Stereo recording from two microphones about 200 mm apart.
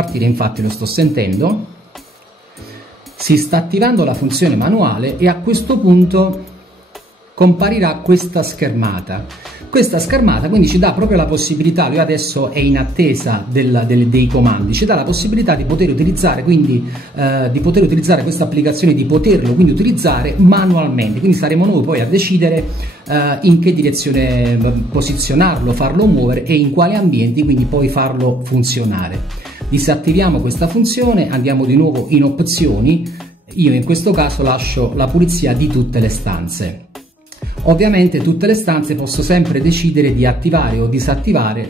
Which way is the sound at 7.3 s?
50° right (ahead or behind).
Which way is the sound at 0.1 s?
50° right (ahead or behind).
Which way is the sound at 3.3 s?
50° right (ahead or behind).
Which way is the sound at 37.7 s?
50° right (ahead or behind).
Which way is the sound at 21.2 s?
50° right (ahead or behind).